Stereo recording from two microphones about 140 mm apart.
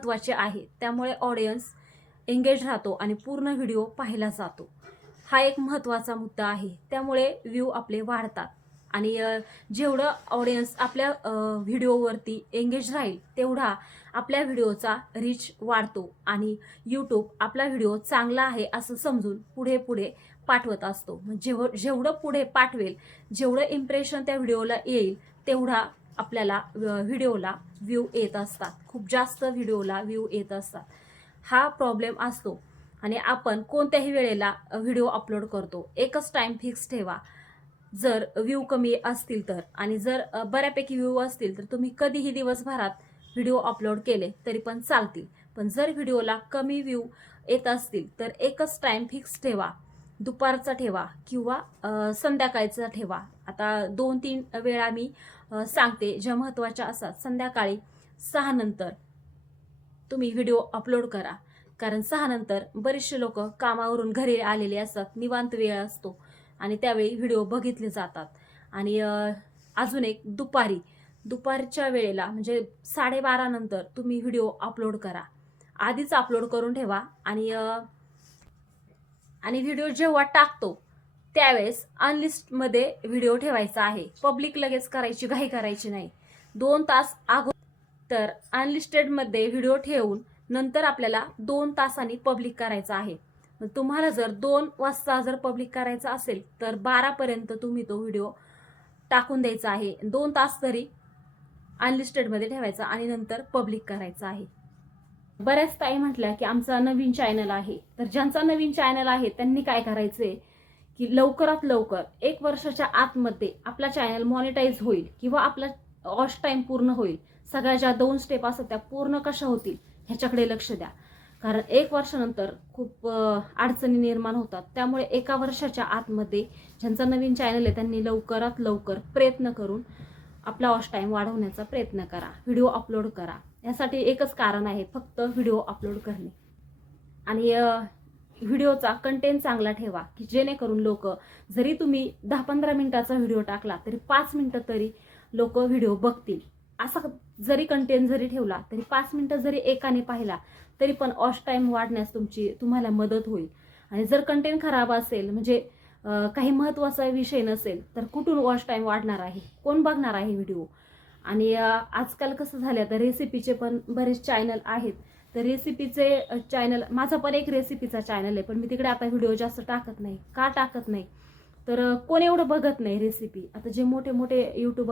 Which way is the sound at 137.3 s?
15° right (ahead or behind).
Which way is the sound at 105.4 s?
10° right (ahead or behind).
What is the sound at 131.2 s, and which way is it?
A woman's voice, 15° right (ahead or behind).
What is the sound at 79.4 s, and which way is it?
A woman's voice, 10° right (ahead or behind).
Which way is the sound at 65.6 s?
10° right (ahead or behind).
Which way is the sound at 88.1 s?
15° right (ahead or behind).